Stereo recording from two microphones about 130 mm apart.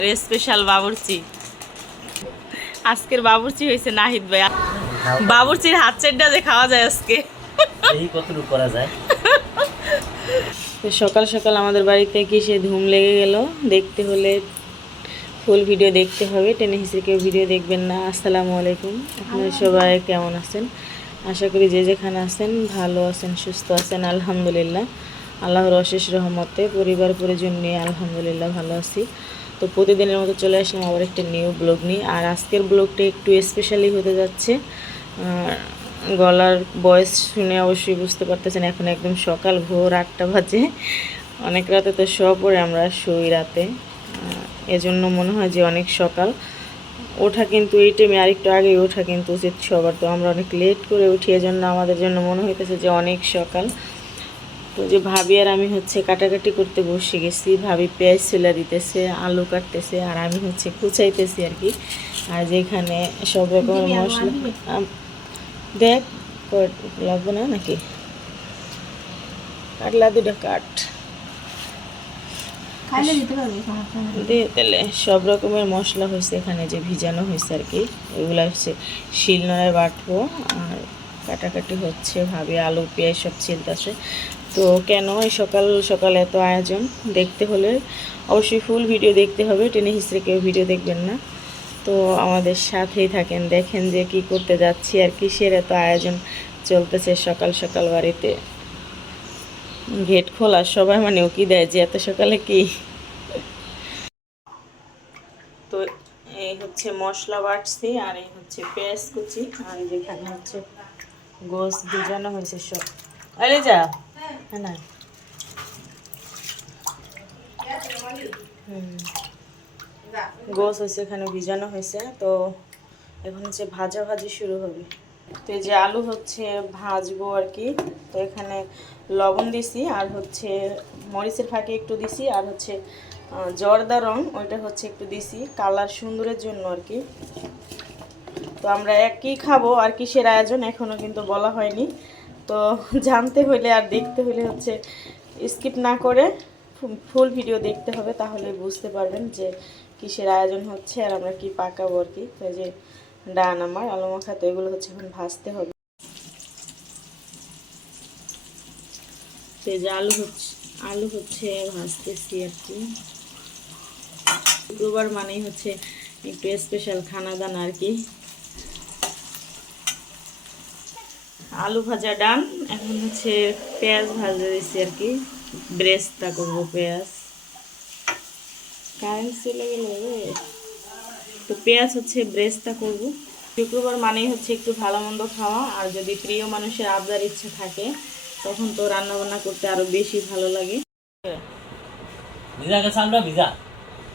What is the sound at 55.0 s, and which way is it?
Speech, 5° left (ahead or behind).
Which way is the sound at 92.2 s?
10° right (ahead or behind).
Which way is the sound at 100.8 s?
5° left (ahead or behind).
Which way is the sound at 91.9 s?
5° left (ahead or behind).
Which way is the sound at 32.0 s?
Centre (ahead or behind).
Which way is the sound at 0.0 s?
5° right (ahead or behind).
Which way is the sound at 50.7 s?
20° right (ahead or behind).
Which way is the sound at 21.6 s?
5° right (ahead or behind).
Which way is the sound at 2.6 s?
5° right (ahead or behind).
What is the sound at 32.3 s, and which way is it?
Speech, 15° right (ahead or behind).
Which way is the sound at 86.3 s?
5° right (ahead or behind).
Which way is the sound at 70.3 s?
5° left (ahead or behind).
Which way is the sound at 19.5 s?
20° right (ahead or behind).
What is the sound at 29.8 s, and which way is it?
Speech, 5° right (ahead or behind).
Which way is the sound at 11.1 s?
5° right (ahead or behind).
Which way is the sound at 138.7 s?
Centre (ahead or behind).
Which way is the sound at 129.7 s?
Centre (ahead or behind).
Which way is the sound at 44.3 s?
15° right (ahead or behind).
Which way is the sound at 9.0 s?
10° right (ahead or behind).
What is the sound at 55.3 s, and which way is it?
Speech, 10° right (ahead or behind).